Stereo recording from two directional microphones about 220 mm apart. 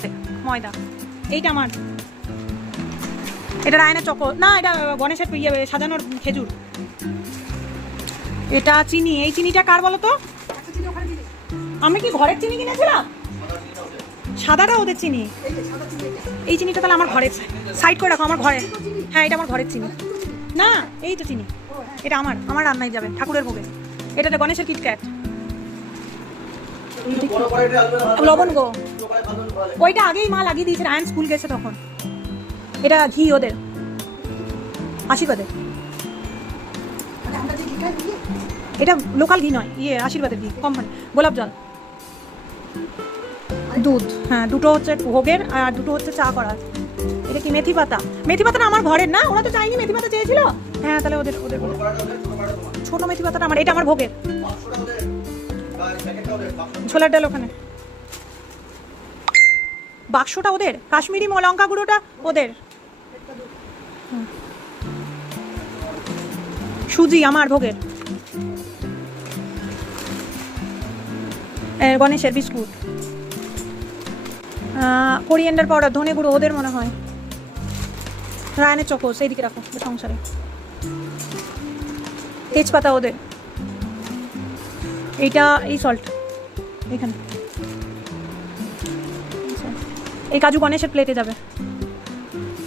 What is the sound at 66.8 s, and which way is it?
Speech, 5° right (ahead or behind).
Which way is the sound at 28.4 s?
15° right (ahead or behind).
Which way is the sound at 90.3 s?
10° right (ahead or behind).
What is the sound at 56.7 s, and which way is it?
A woman's voice, centre (ahead or behind).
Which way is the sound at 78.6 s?
15° right (ahead or behind).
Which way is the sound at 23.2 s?
10° left (ahead or behind).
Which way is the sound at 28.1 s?
25° right (ahead or behind).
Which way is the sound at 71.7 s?
Centre (ahead or behind).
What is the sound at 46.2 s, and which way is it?
Speech, 10° right (ahead or behind).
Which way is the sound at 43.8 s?
15° left (ahead or behind).